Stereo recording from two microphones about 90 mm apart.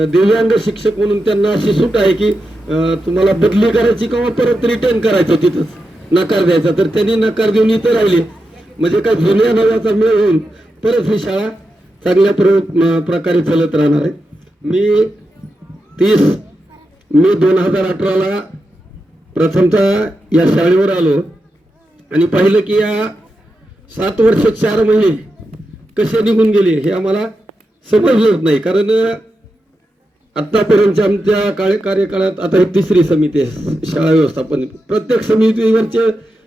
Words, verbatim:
दिव्यांग शिक्षक म्हणून त्यांना अशी सूट आहे की तुम्हाला बदली करायची किंवा परत रिटर्न करायचं, तिथंच नकार द्यायचा. तर त्यांनी नकार देऊन इथं राहिले, म्हणजे काय जुन्या नव्याचा मेळ होऊन परत ही शाळा चांगल्या प्रकारे चालत राहणार आहे. मी तीस मे दोन हजार अठराला प्रथमतः या शाळेवर आलो आणि पाहिलं की या सात वर्ष चार महिने कसे निघून गेले हे आम्हाला समजलंच नाही. कारण आतापर्यंत आमच्या काळे कार्यकाळात आता ही तिसरी समिती आहे शाळा व्यवस्थापन, प्रत्येक समितीवरचे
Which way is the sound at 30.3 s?
10° right (ahead or behind).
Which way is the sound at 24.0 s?
20° right (ahead or behind).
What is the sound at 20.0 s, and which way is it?
Speech, 15° right (ahead or behind).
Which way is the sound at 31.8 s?
20° right (ahead or behind).